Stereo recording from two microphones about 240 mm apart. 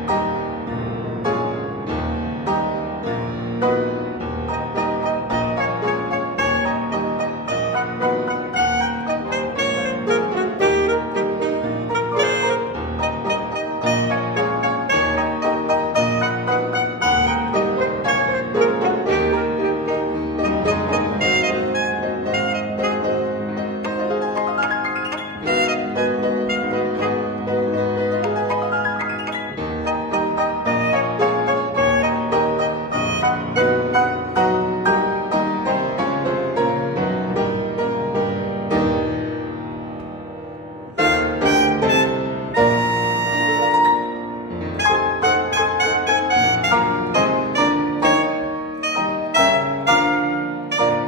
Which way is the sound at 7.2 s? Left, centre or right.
Right.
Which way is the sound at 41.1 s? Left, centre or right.
Right.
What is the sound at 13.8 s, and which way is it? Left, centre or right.
Music, right.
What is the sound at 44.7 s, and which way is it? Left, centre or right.
Music, right.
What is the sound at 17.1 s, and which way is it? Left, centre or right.
Music, right.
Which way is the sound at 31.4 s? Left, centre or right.
Right.